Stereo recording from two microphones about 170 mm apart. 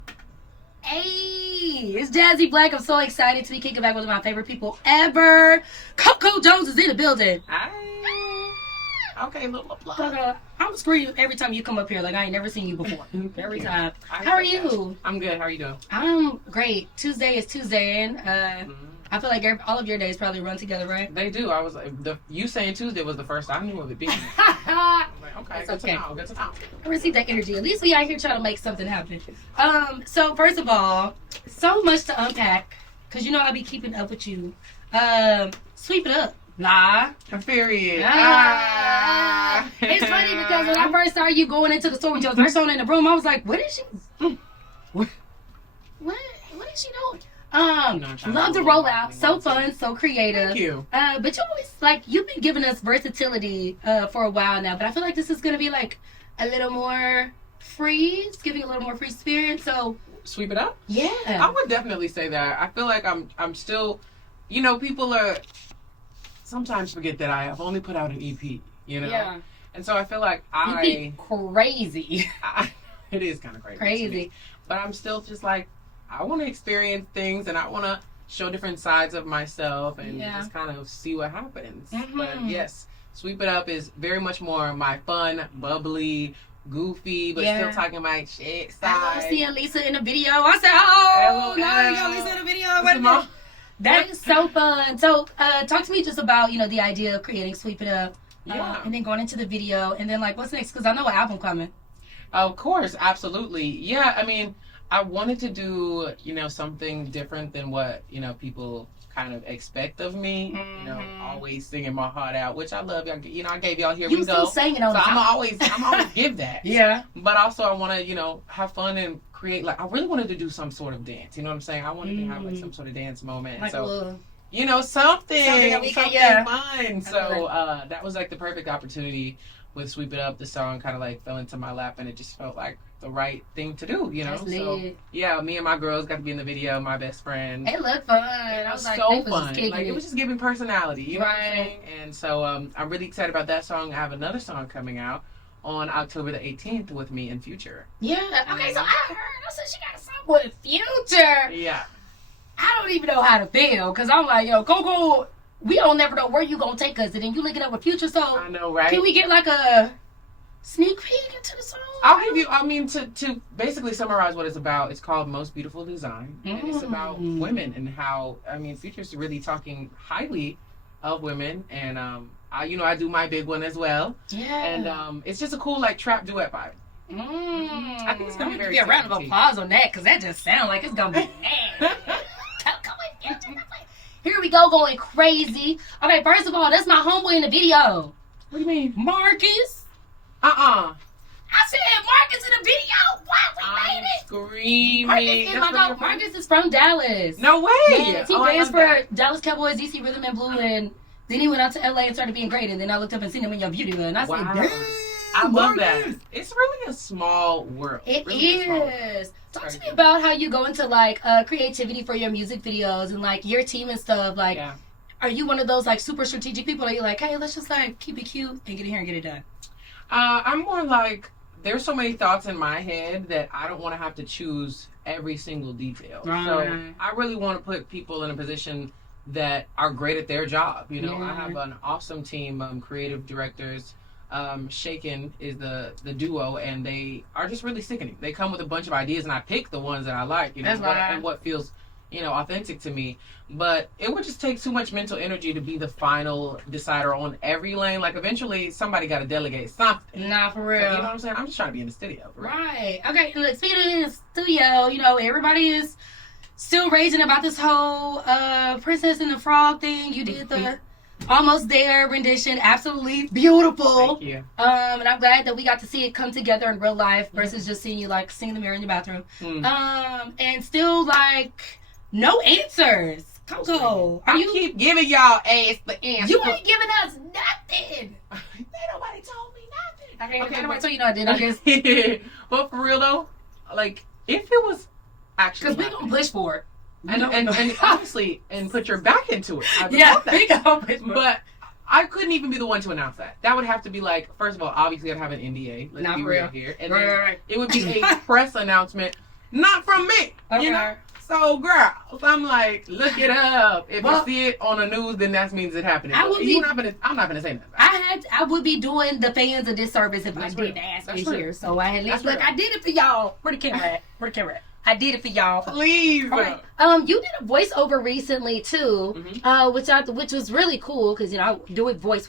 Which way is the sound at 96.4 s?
25° left (ahead or behind).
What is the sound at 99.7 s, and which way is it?
Speech, 20° left (ahead or behind).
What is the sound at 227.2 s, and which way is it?
A man's voice, 15° right (ahead or behind).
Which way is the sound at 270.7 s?
25° left (ahead or behind).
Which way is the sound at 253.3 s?
25° left (ahead or behind).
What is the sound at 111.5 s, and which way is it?
Speech, 20° right (ahead or behind).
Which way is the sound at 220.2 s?
15° right (ahead or behind).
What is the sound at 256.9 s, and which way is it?
Speech, 25° left (ahead or behind).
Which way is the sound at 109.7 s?
20° right (ahead or behind).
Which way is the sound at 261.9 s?
20° left (ahead or behind).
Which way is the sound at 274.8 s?
15° right (ahead or behind).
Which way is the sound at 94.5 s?
20° left (ahead or behind).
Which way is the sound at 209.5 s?
30° left (ahead or behind).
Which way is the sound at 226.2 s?
25° left (ahead or behind).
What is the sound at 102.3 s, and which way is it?
Speech, 20° right (ahead or behind).